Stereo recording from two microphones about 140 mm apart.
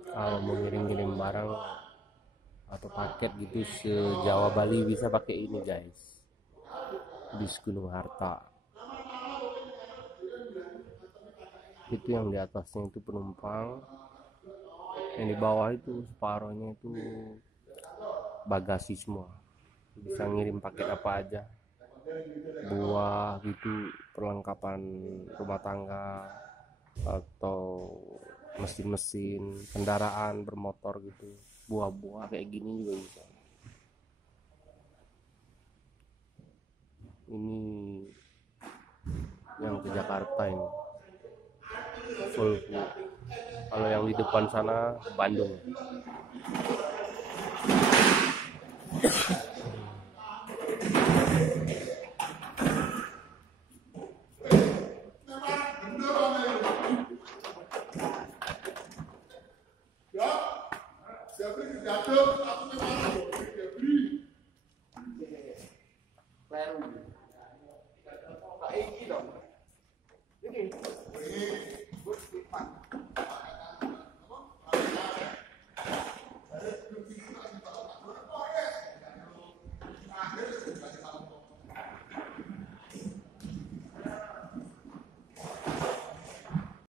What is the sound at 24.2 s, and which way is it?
Speech, 15° left (ahead or behind).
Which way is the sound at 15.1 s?
15° left (ahead or behind).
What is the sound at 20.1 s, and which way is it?
Speech, 10° left (ahead or behind).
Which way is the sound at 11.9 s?
25° left (ahead or behind).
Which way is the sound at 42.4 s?
20° left (ahead or behind).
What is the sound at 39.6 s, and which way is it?
Speech, 20° left (ahead or behind).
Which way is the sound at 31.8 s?
5° left (ahead or behind).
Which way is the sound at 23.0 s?
15° left (ahead or behind).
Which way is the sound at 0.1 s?
25° left (ahead or behind).